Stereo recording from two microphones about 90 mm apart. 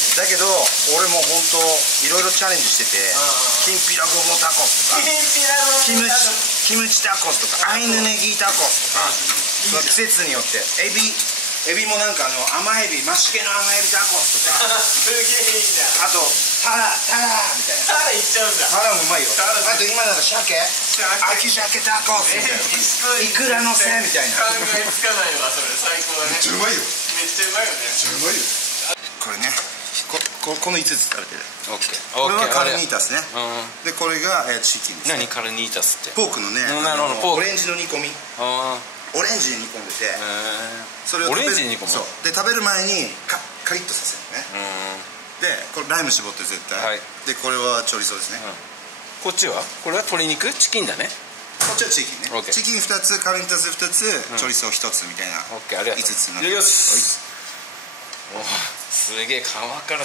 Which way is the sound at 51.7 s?
35° right (ahead or behind).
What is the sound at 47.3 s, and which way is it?
Speech, 30° right (ahead or behind).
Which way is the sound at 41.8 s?
25° right (ahead or behind).